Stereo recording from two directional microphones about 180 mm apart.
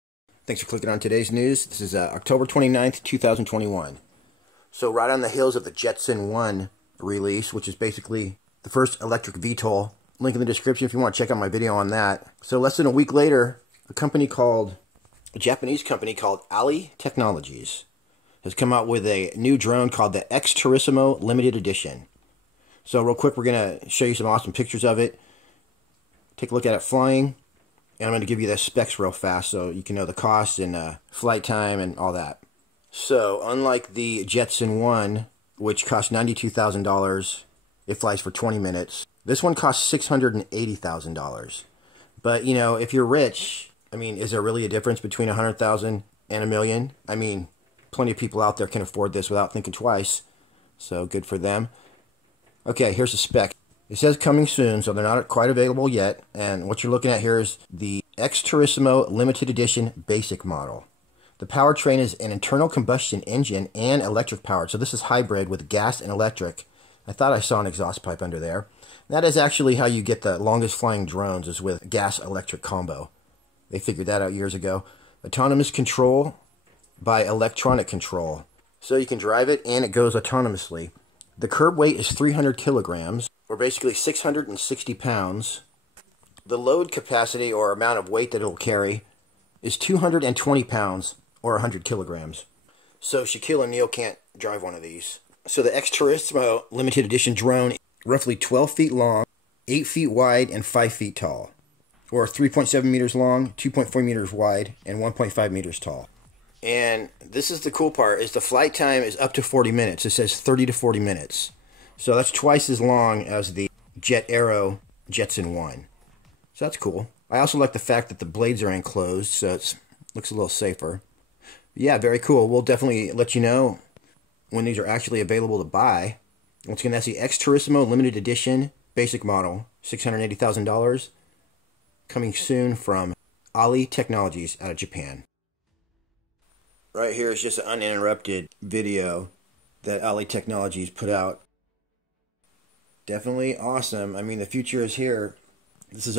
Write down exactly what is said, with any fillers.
Thanks for clicking on today's news. This is uh, October twenty-ninth, two thousand twenty-one. So right on the heels of the Jetson one release, which is basically the first electric V TOL. Link in the description if you want to check out my video on that. So less than a week later, a company called, a Japanese company called Ali Technologies has come out with a new drone called the X Turissimo Limited Edition. So real quick, we're going to show you some awesome pictures of it. Take a look at it flying. And I'm going to give you the specs real fast so you can know the cost and uh, flight time and all that. So, unlike the Jetson one, which cost ninety-two thousand dollars, it flies for twenty minutes. This one costs six hundred eighty thousand dollars. But, you know, if you're rich, I mean, is there really a difference between one hundred thousand dollars and a million? I mean, plenty of people out there can afford this without thinking twice. So, good for them. Okay, here's the spec. It says coming soon, so they're not quite available yet. And what you're looking at here is the X Turissimo Limited Edition Basic Model. The powertrain is an internal combustion engine and electric powered. So this is hybrid with gas and electric. I thought I saw an exhaust pipe under there. That is actually how you get the longest flying drones, is with gas-electric combo. They figured that out years ago. Autonomous control by electronic control. So you can drive it and it goes autonomously. The curb weight is three hundred kilograms, or basically six hundred sixty pounds. The load capacity, or amount of weight that it will carry, is two hundred twenty pounds, or one hundred kilograms. So Shaquille O'Neal can't drive one of these. So the X Turissimo Limited Edition drone, roughly twelve feet long, eight feet wide, and five feet tall. Or three point seven meters long, two point four meters wide, and one point five meters tall. And this is the cool part, is the flight time is up to forty minutes. It says thirty to forty minutes. So that's twice as long as the Jet Aero Jetson one. So that's cool. I also like the fact that the blades are enclosed, so it looks a little safer. Yeah, very cool. We'll definitely let you know when these are actually available to buy. Once again, that's the X Turissimo Limited Edition Basic Model, six hundred eighty thousand dollars. Coming soon from Ali Technologies out of Japan. Right here is just an uninterrupted video that Ali Technologies put out. Definitely awesome. I mean, the future is here. This is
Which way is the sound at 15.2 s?
45° left (ahead or behind).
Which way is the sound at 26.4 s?
40° left (ahead or behind).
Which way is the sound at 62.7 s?
30° left (ahead or behind).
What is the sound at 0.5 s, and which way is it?
Speech, 55° left (ahead or behind).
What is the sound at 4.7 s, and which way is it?
Speech, 15° left (ahead or behind).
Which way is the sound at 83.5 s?
30° left (ahead or behind).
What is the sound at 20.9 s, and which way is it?
Speech, 40° left (ahead or behind).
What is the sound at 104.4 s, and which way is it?
Speech, 50° left (ahead or behind).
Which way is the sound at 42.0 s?
25° left (ahead or behind).